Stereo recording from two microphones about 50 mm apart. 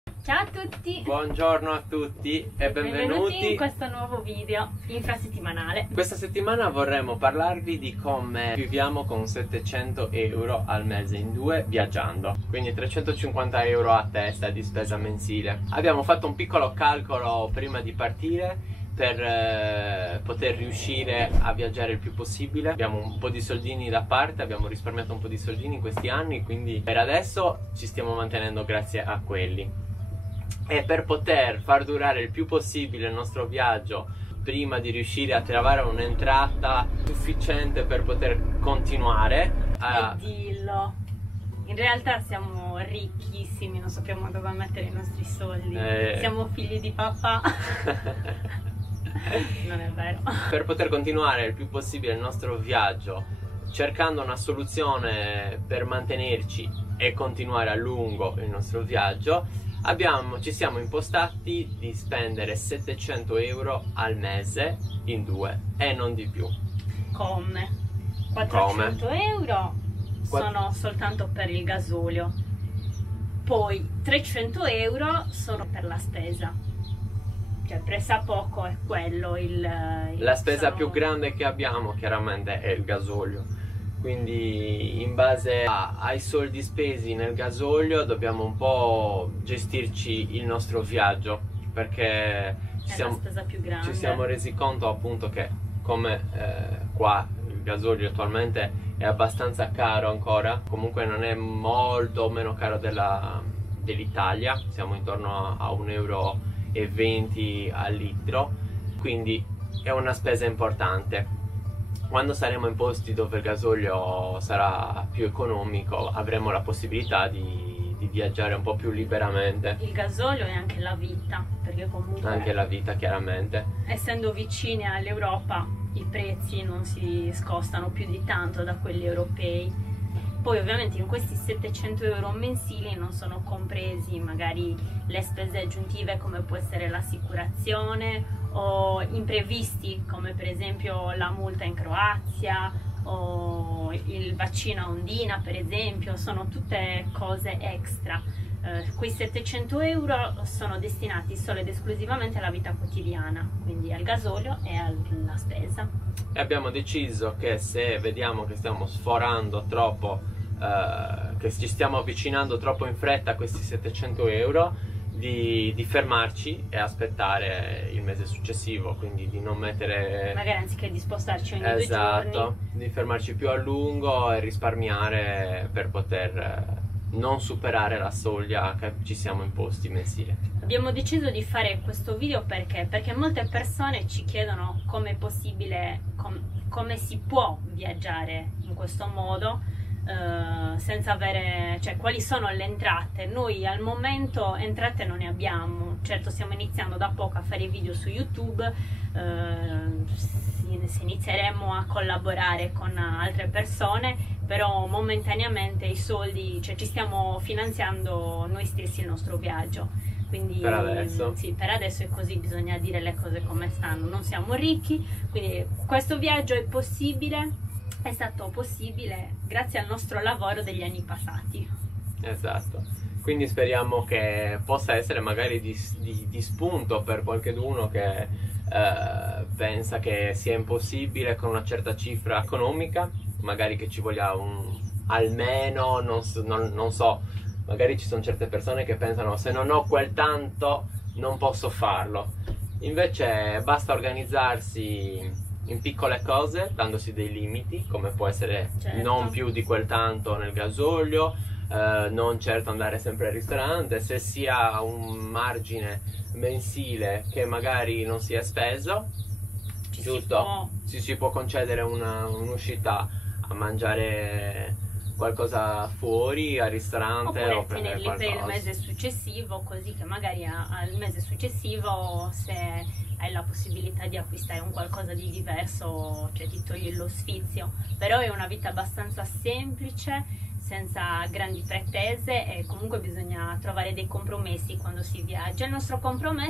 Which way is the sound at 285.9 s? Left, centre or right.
Centre.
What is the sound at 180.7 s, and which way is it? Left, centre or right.
A woman's voice, centre.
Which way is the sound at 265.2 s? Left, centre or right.
Centre.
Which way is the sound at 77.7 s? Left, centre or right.
Centre.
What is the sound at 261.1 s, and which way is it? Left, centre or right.
Speech, centre.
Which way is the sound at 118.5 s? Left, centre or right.
Centre.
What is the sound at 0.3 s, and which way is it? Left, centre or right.
Speech, centre.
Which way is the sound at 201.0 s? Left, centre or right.
Centre.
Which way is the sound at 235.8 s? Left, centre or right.
Centre.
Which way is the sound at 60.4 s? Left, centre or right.
Right.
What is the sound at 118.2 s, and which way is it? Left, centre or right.
Speech, right.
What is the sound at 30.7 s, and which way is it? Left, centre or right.
Speech, right.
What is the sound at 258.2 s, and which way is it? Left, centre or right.
Speech, right.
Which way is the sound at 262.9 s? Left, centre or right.
Centre.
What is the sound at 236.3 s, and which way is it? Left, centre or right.
A woman's voice, centre.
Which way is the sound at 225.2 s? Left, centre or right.
Centre.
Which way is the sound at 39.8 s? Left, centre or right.
Centre.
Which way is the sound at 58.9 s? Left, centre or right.
Centre.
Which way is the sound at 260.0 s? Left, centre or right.
Centre.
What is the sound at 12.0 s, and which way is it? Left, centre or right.
Speech, centre.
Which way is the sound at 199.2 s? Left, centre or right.
Centre.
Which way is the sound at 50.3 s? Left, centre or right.
Centre.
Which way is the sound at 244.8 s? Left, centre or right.
Centre.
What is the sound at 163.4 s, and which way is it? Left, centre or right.
Speech, right.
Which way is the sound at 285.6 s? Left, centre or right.
Centre.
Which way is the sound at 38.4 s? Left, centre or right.
Centre.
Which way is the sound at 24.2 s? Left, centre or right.
Centre.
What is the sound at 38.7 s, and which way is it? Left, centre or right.
A woman's voice, centre.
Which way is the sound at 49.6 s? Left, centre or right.
Centre.